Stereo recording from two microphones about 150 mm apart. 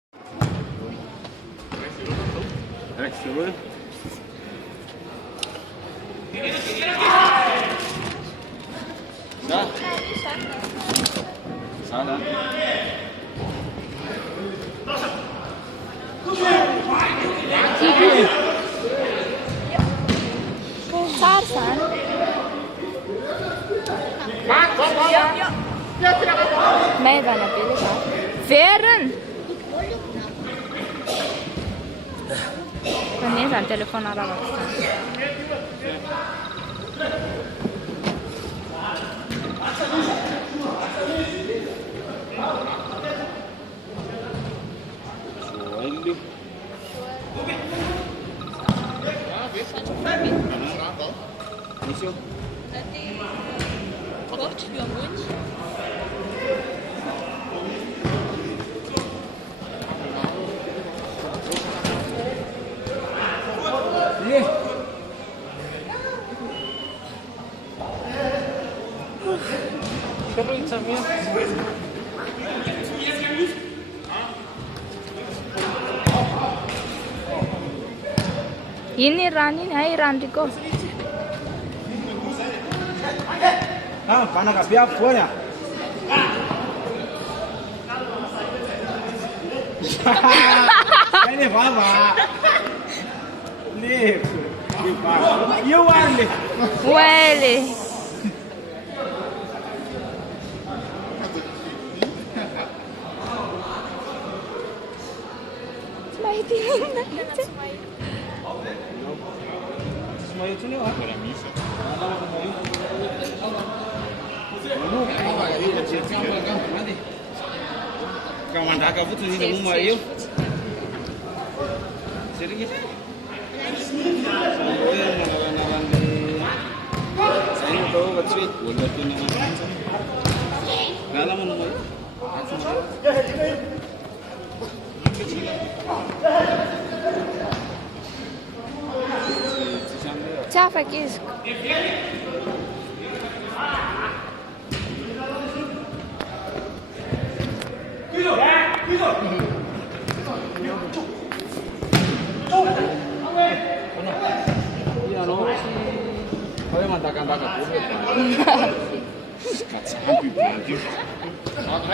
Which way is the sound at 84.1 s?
90° left.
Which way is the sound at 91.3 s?
65° left (ahead or behind).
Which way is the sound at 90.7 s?
10° left (ahead or behind).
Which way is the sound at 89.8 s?
90° left.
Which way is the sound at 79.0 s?
10° left (ahead or behind).